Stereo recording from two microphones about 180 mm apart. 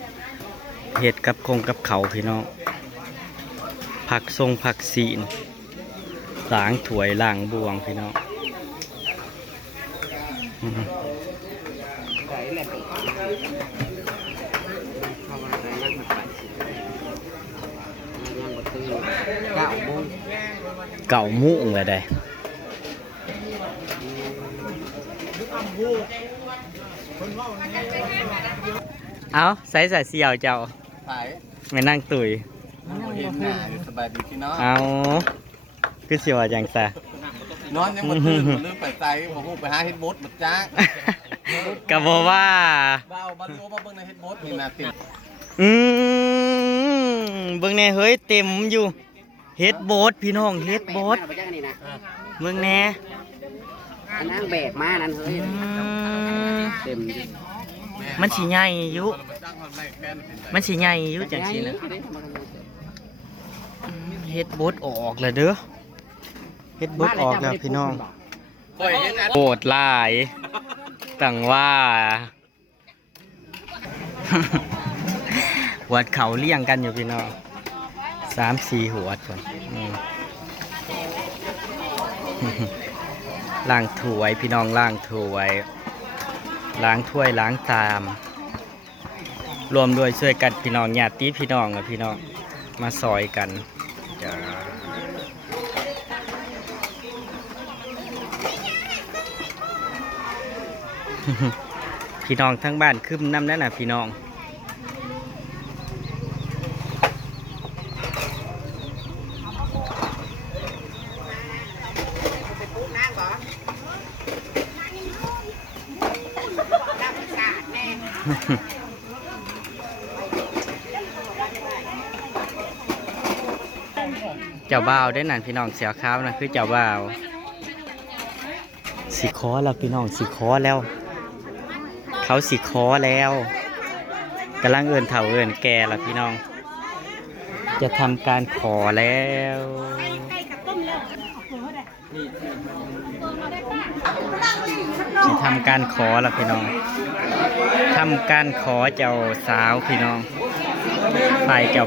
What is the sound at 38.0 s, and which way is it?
Speech, 30° right (ahead or behind).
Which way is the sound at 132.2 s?
10° right (ahead or behind).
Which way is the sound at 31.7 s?
10° right (ahead or behind).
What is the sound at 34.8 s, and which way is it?
Speech, 10° right (ahead or behind).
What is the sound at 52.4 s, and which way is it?
Speech, centre (ahead or behind).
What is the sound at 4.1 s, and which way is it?
Speech, 5° right (ahead or behind).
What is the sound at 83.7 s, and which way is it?
Speech, 15° right (ahead or behind).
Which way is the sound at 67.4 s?
25° right (ahead or behind).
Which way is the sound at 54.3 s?
15° left (ahead or behind).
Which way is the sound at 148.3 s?
Centre (ahead or behind).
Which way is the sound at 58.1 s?
5° right (ahead or behind).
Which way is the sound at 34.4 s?
5° right (ahead or behind).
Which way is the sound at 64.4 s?
5° right (ahead or behind).